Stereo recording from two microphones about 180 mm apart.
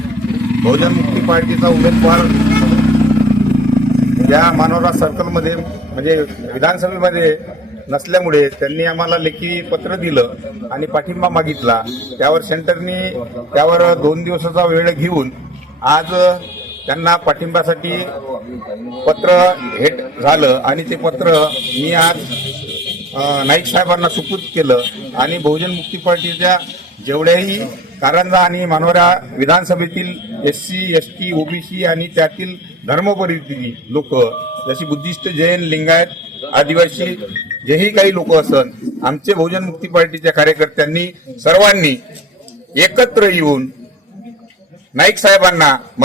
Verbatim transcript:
बहुजन मुक्ती पार्टीचा उमेदवार या मानवराज सर्कलमध्ये म्हणजे विधानसभेमध्ये नसल्यामुळे त्यांनी आम्हाला लेखी पत्र दिलं आणि पाठिंबा मागितला. त्यावर सेंटरनी त्यावर दोन दिवसाचा वेळ घेऊन आज त्यांना पाठिंब्यासाठी पत्र भेट झालं आणि ते पत्र मी आज नाईक साहेबांना सुपूर्द केलं आणि बहुजन मुक्ती पार्टीच्या जेवढ्याही कारंजा आणि मानोरा विधानसभेतील S C S T OBC आणि त्यातील धर्मपरिवर्तित लोक जशी बुद्धिस्ट जैन लिंगायत आदिवासी जेही काही लोक असत आमचे बहुजन मुक्ती पार्टीच्या कार्यकर्त्यांनी सर्वांनी एकत्र येऊन नाईक साहेबांना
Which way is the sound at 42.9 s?
20° right (ahead or behind).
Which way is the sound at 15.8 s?
20° right (ahead or behind).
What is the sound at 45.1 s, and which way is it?
A man's voice, 20° right (ahead or behind).